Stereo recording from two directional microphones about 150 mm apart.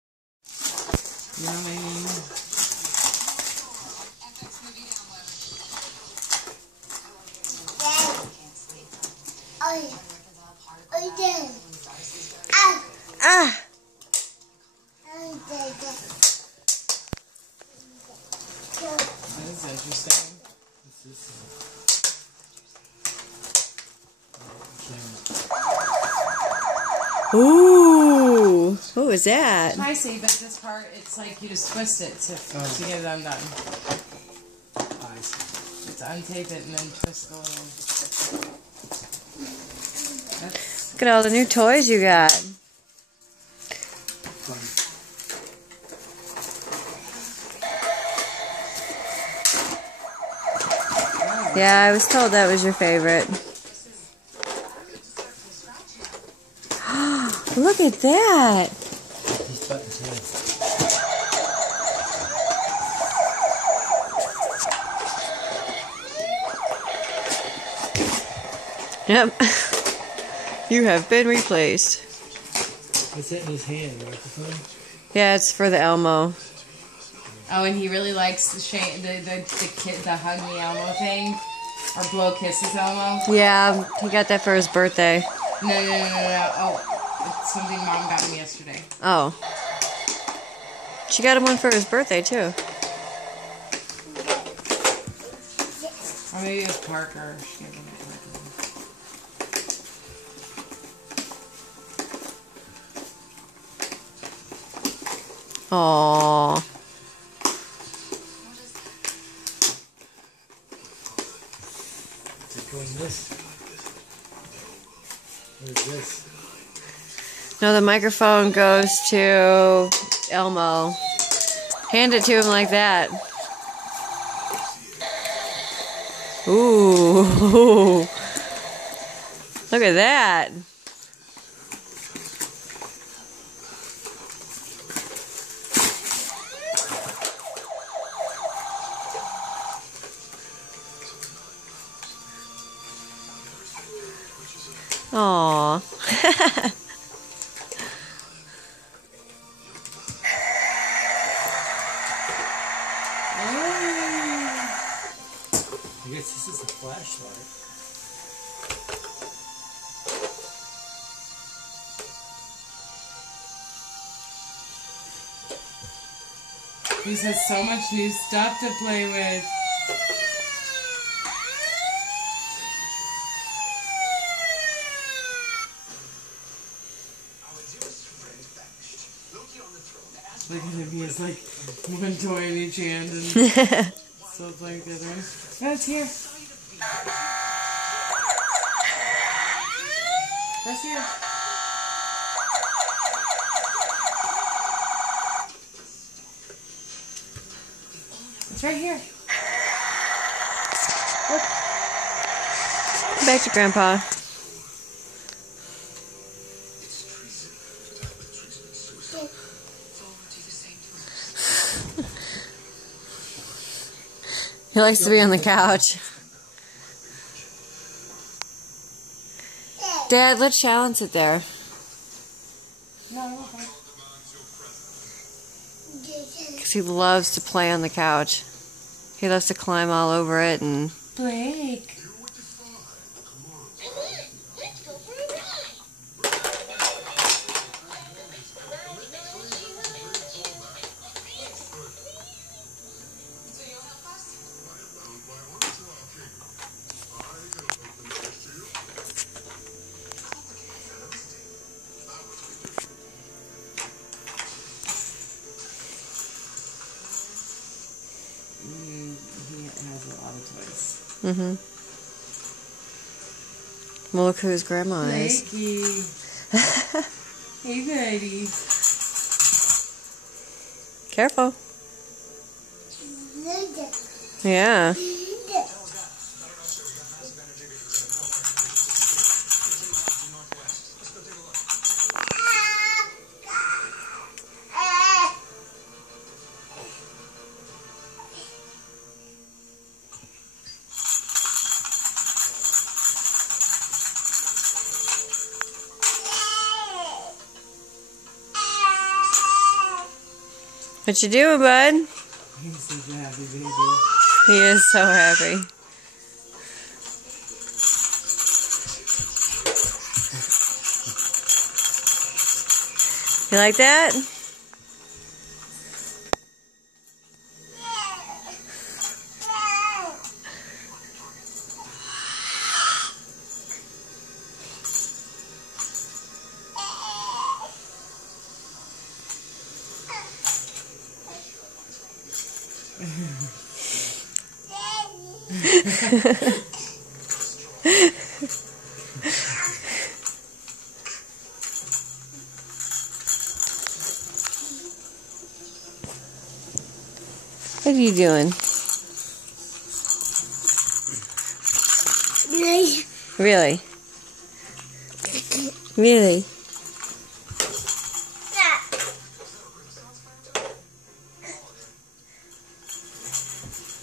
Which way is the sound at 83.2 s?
15° left (ahead or behind).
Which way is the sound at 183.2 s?
5° left (ahead or behind).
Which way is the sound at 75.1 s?
15° right (ahead or behind).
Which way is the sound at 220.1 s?
25° left (ahead or behind).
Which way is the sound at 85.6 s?
70° left (ahead or behind).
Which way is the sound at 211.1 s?
20° left (ahead or behind).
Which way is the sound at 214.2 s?
30° left (ahead or behind).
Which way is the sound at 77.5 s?
70° left (ahead or behind).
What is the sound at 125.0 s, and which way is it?
Music, centre (ahead or behind).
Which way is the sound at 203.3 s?
Centre (ahead or behind).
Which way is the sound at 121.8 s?
10° left (ahead or behind).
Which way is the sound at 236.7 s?
10° right (ahead or behind).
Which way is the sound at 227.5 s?
15° left (ahead or behind).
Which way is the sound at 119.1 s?
5° right (ahead or behind).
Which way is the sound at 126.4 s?
Centre (ahead or behind).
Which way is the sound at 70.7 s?
5° right (ahead or behind).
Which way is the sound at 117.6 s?
15° left (ahead or behind).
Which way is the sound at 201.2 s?
5° right (ahead or behind).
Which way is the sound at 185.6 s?
60° left (ahead or behind).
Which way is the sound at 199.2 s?
5° left (ahead or behind).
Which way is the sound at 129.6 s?
Centre (ahead or behind).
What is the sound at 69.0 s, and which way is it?
Speech, 5° right (ahead or behind).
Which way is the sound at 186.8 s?
10° left (ahead or behind).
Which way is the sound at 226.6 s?
15° left (ahead or behind).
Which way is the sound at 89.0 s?
5° left (ahead or behind).